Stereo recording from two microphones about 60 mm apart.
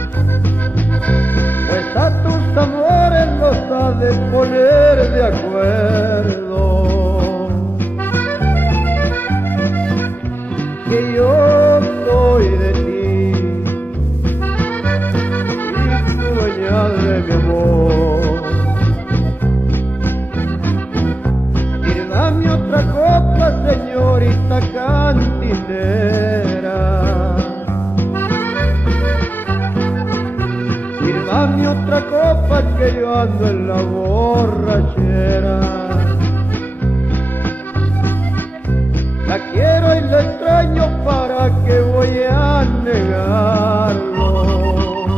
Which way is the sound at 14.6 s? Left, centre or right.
Left.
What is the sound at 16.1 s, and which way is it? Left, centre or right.
Music, left.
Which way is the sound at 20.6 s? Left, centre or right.
Left.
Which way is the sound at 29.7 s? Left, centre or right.
Left.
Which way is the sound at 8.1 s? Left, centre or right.
Left.